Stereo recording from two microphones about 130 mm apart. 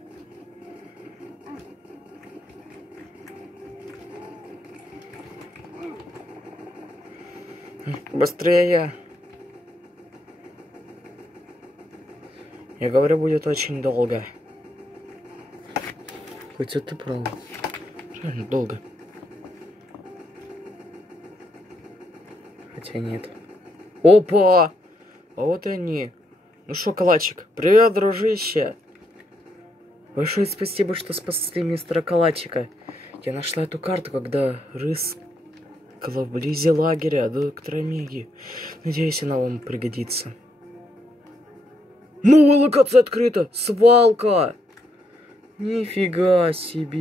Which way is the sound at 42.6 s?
50° right (ahead or behind).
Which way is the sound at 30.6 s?
45° right (ahead or behind).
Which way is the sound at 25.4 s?
90° right.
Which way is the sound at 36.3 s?
90° right.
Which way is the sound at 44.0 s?
55° right (ahead or behind).